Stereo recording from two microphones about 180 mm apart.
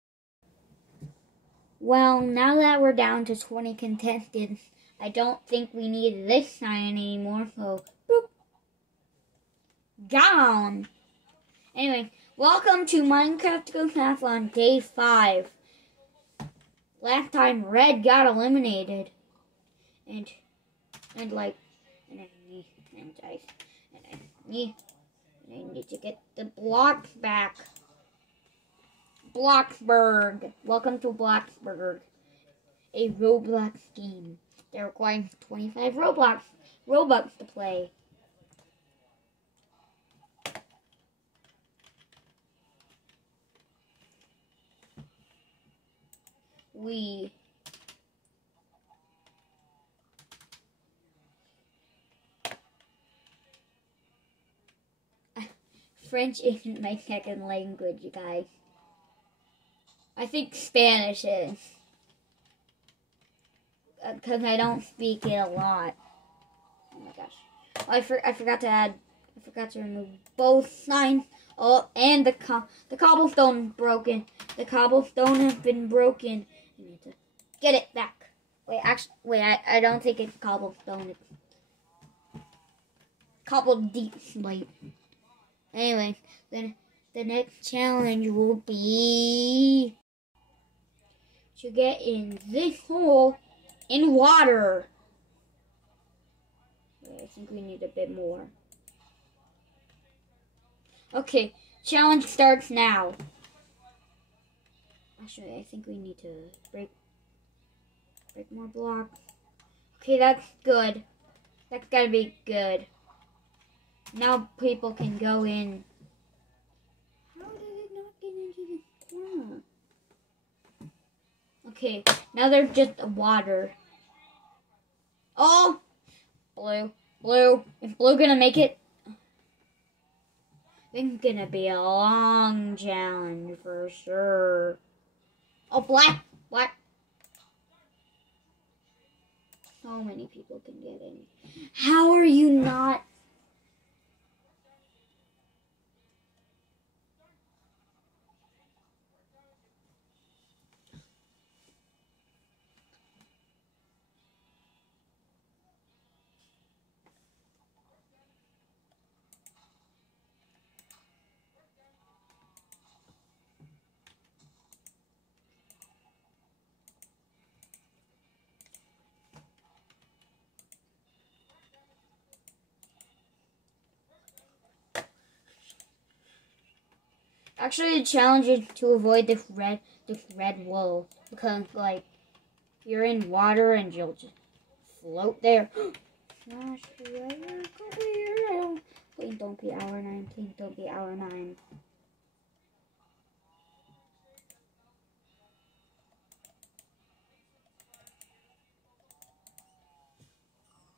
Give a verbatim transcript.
Well, now that we're down to twenty contestants, I don't think we need this sign anymore, so boop. Down. Anyway, welcome to Minecraft Go-Mathlon Day five. Last time, Red got eliminated. And, and like, and I need, and I, and I need, and I need to get the blocks back. Bloxburg. Welcome to Bloxburg, a Roblox game that requires twenty-five Roblox Robux to play. We French isn't my second language, you guys. I think Spanish is. Because I don't speak it a lot. Oh my gosh. Oh, I, for, I forgot to add, I forgot to remove both signs. Oh, and the co the cobblestone broken. The cobblestone has been broken. I need to get it back. Wait, actually, wait, I, I don't think it's cobblestone. It's cobbled deep slate. Anyway, then the next challenge will be to get in this hole in water. I think we need a bit more. Okay, challenge starts now. Actually, I think we need to break break more blocks. Okay, that's good. That's gotta be good. Now people can go in. How did it not get into the corner? Okay, now there's just water. Oh! Blue. Blue. Is Blue gonna make it? It's gonna be a long challenge for sure. Oh, Black. Black. So many people can get in. How are you not? Actually, the challenge is to avoid this red, this red wool, because like you're in water and you'll just float there. Gosh, please don't be hour nine. Please don't be hour nine.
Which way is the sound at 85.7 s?
45° right (ahead or behind).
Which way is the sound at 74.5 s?
40° right (ahead or behind).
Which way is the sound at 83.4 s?
50° right (ahead or behind).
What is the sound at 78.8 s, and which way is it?
Speech, 65° right (ahead or behind).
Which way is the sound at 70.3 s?
50° right (ahead or behind).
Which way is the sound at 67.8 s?
45° right (ahead or behind).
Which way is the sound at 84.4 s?
50° right (ahead or behind).